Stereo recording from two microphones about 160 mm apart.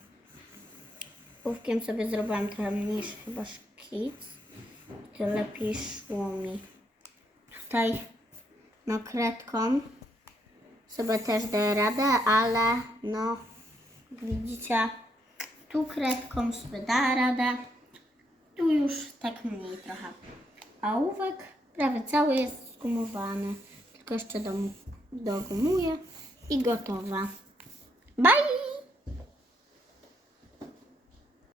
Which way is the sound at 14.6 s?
10° right (ahead or behind).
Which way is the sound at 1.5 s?
5° right (ahead or behind).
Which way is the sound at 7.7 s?
15° right (ahead or behind).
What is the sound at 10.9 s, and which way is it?
A child's voice, 20° right (ahead or behind).